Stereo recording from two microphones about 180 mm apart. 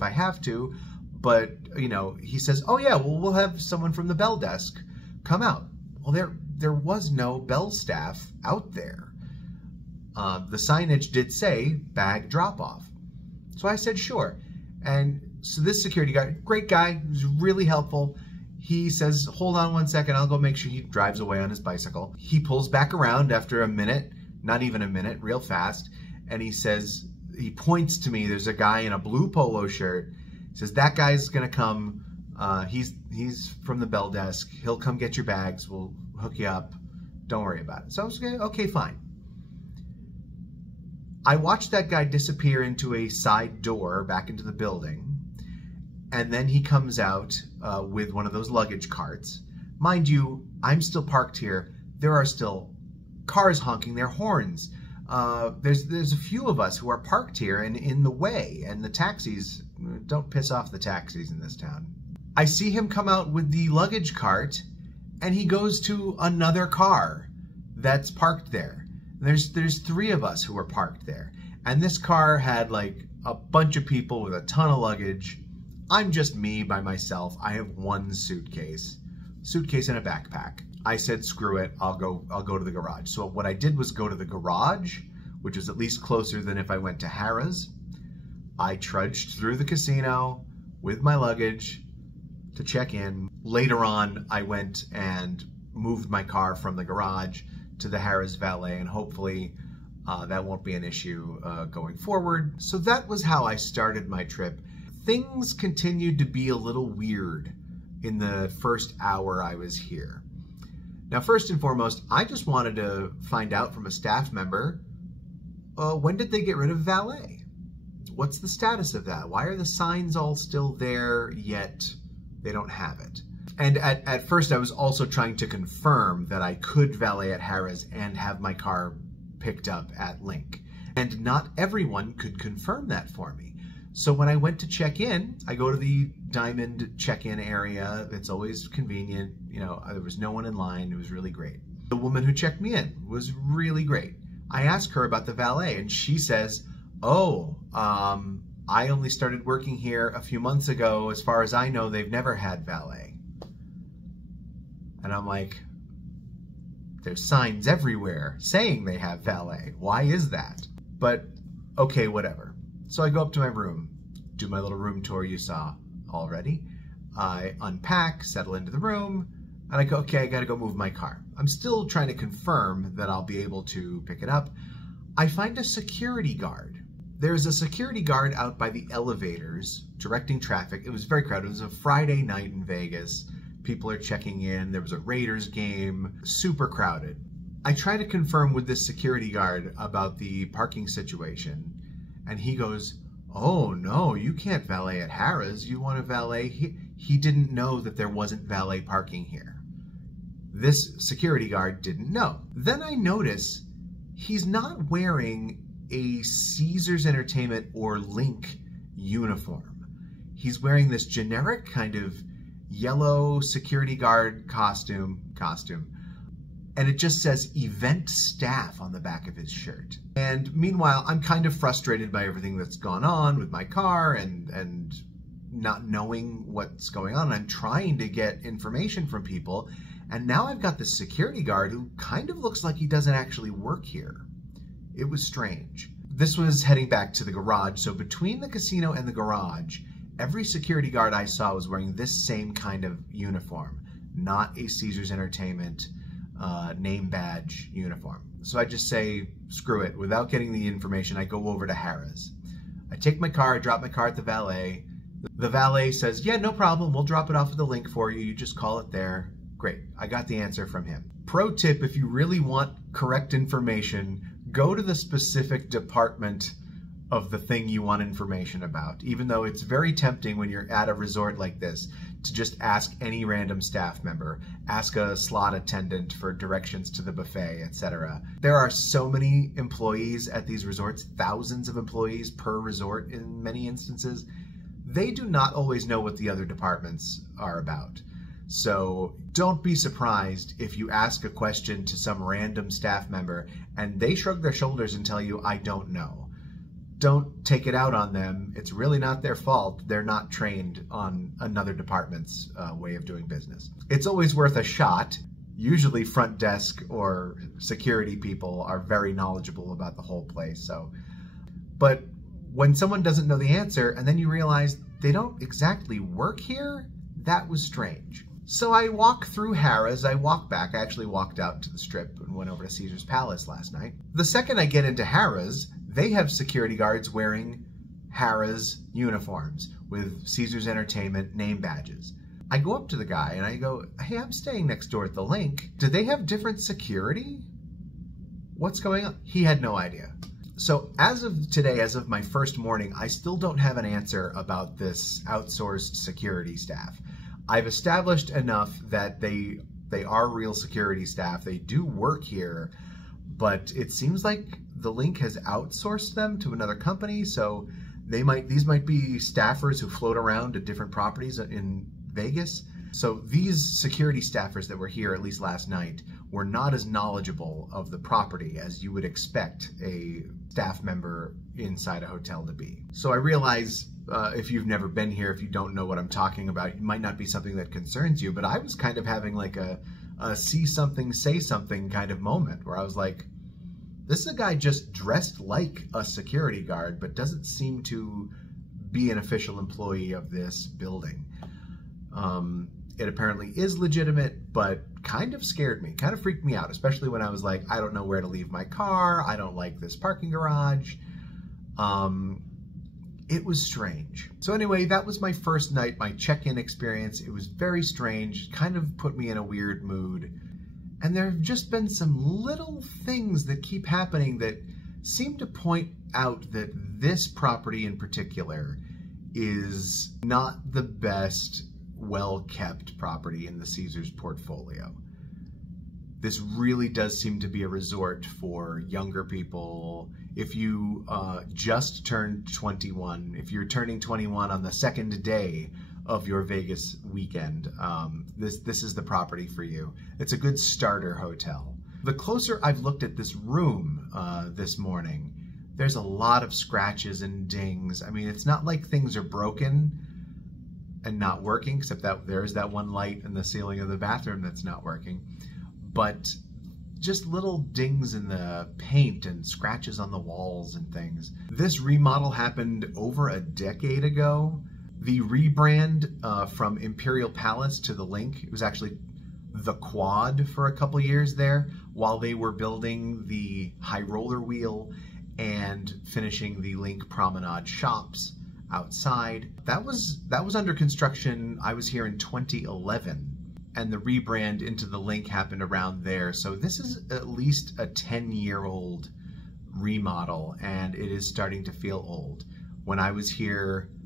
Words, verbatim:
I have to. But, you know, he says, oh, yeah, well, we'll have someone from the bell desk come out. Well, there there was no bell staff out there. Uh, the signage did say bag drop-off. So I said, sure. And so this security guard, great guy, he was really helpful. He says, hold on one second, I'll go make sure. He drives away on his bicycle. He pulls back around after a minute, not even a minute, real fast. And he says, he points to me, there's a guy in a blue polo shirt. He says, that guy's going to come. Uh, he's he's from the bell desk. He'll come get your bags. We'll hook you up. Don't worry about it. So I was okay, okay, fine. I watched that guy disappear into a side door back into the building. And then he comes out uh, with one of those luggage carts. Mind you, I'm still parked here. There are still cars honking their horns. Uh, there's there's a few of us who are parked here and in the way, and the taxis, don't piss off the taxis in this town. I see him come out with the luggage cart, and he goes to another car that's parked there. There's there's three of us who are parked there, and this car had like a bunch of people with a ton of luggage. I'm just me by myself. I have one suitcase, suitcase and a backpack. I said, screw it, I'll go I'll go to the garage. So what I did was go to the garage, which was at least closer than if I went to Harrah's. I trudged through the casino with my luggage to check in. Later on, I went and moved my car from the garage to the Harrah's valet, and hopefully uh, that won't be an issue uh, going forward. So that was how I started my trip. Things continued to be a little weird in the first hour I was here. Now, first and foremost, I just wanted to find out from a staff member, uh, when did they get rid of valet? What's the status of that? Why are the signs all still there, yet they don't have it? And at, at first, I was also trying to confirm that I could valet at Harrah's and have my car picked up at Link. And not everyone could confirm that for me. So when I went to check in, I go to the Diamond check-in area. It's always convenient. You know, there was no one in line. It was really great. The woman who checked me in was really great. I asked her about the valet, and she says, oh, um, I only started working here a few months ago. As far as I know, they've never had valet. And I'm like, there's signs everywhere saying they have valet. Why is that? But, okay, whatever. So I go up to my room, do my little room tour you saw already. I unpack, settle into the room, and I go, okay, I gotta go move my car. I'm still trying to confirm that I'll be able to pick it up. I find a security guard. There's a security guard out by the elevators directing traffic. It was very crowded. It was a Friday night in Vegas. People are checking in. There was a Raiders game, super crowded. I try to confirm with this security guard about the parking situation. And he goes, oh, no, you can't valet at Harrah's. You want to valet here? He didn't know that there wasn't valet parking here. This security guard didn't know. Then I notice he's not wearing a Caesars Entertainment or Link uniform. He's wearing this generic kind of yellow security guard costume, costume. And it just says event staff on the back of his shirt. And meanwhile, I'm kind of frustrated by everything that's gone on with my car and, and not knowing what's going on. I'm trying to get information from people. And now I've got this security guard who kind of looks like he doesn't actually work here. It was strange. This was heading back to the garage. So between the casino and the garage, every security guard I saw was wearing this same kind of uniform, not a Caesars Entertainment Uh, name badge uniform. So I just say, screw it. Without getting the information, I go over to Harrah's. I take my car, I drop my car at the valet. The valet says, yeah, no problem. We'll drop it off at the Link for you. You just call it there. Great. I got the answer from him. Pro tip, if you really want correct information, go to the specific department of the thing you want information about, even though it's very tempting when you're at a resort like this to just ask any random staff member, ask a slot attendant for directions to the buffet, et cetera. There are so many employees at these resorts, thousands of employees per resort in many instances. They do not always know what the other departments are about. So don't be surprised if you ask a question to some random staff member and they shrug their shoulders and tell you, I don't know. Don't take it out on them. It's really not their fault. They're not trained on another department's uh, way of doing business. It's always worth a shot. Usually front desk or security people are very knowledgeable about the whole place. So, but when someone doesn't know the answer and then you realize they don't exactly work here, that was strange. So I walk through Harrah's, I walk back, I actually walked out to the Strip and went over to Caesar's Palace last night. The second I get into Harrah's, they have security guards wearing Harrah's uniforms with Caesar's Entertainment name badges. I go up to the guy and I go, hey, I'm staying next door at the Link. Do they have different security? What's going on? He had no idea. So as of today, as of my first morning, I still don't have an answer about this outsourced security staff. I've established enough that they they are real security staff. They do work here, but it seems like the Link has outsourced them to another company. So they might these might be staffers who float around at different properties in Vegas. So these security staffers that were here, at least last night, were not as knowledgeable of the property as you would expect a staff member inside a hotel to be. So I realize uh, if you've never been here, if you don't know what I'm talking about, it might not be something that concerns you, but I was kind of having like a, a see something, say something kind of moment where I was like, this is a guy just dressed like a security guard, but doesn't seem to be an official employee of this building. Um, it apparently is legitimate, but kind of scared me, kind of freaked me out, especially when I was like, I don't know where to leave my car. I don't like this parking garage. Um, it was strange. So anyway, that was my first night, my check-in experience. It was very strange, kind of put me in a weird mood. And there have just been some little things that keep happening that seem to point out that this property in particular is not the best well-kept property in the Caesars portfolio. This really does seem to be a resort for younger people. If you uh, just turned twenty-one, if you're turning twenty-one on the second day of your Vegas weekend, um, this, this is the property for you. It's a good starter hotel. The closer I've looked at this room uh, this morning, there's a lot of scratches and dings. I mean, it's not like things are broken and not working, except that there's that one light in the ceiling of the bathroom that's not working. But just little dings in the paint and scratches on the walls and things. This remodel happened over a decade ago. The rebrand uh, from Imperial Palace to the Link, it was actually the Quad for a couple years there while they were building the high roller wheel and finishing the Link Promenade shops outside. That was that was under construction. I was here in twenty eleven, and the rebrand into the Link happened around there. So this is at least a ten year old remodel, and it is starting to feel old. When I was here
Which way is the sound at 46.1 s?
5° left (ahead or behind).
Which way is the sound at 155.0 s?
10° left (ahead or behind).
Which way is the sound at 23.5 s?
5° left (ahead or behind).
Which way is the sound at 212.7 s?
5° left (ahead or behind).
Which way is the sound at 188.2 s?
10° left (ahead or behind).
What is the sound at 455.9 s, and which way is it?
A man's voice, 5° left (ahead or behind).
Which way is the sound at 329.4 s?
10° left (ahead or behind).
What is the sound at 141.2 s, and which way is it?
Speech, 5° left (ahead or behind).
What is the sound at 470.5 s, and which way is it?
Speech, 5° left (ahead or behind).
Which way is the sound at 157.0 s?
5° left (ahead or behind).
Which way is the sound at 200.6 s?
10° left (ahead or behind).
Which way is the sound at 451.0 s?
5° left (ahead or behind).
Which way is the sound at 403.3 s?
5° left (ahead or behind).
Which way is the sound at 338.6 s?
10° left (ahead or behind).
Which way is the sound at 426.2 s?
10° left (ahead or behind).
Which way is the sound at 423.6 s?
5° left (ahead or behind).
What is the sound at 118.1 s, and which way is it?
A man's voice, 10° left (ahead or behind).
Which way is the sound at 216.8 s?
5° left (ahead or behind).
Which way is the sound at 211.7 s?
5° left (ahead or behind).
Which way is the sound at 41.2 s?
5° left (ahead or behind).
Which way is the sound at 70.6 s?
5° left (ahead or behind).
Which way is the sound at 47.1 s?
5° left (ahead or behind).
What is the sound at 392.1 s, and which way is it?
Speech, 5° left (ahead or behind).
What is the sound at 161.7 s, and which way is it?
Speech, 5° left (ahead or behind).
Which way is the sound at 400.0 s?
10° left (ahead or behind).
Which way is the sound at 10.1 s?
5° left (ahead or behind).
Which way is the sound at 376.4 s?
10° left (ahead or behind).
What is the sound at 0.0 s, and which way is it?
Speech, 5° left (ahead or behind).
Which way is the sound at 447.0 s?
5° left (ahead or behind).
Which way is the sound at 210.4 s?
10° left (ahead or behind).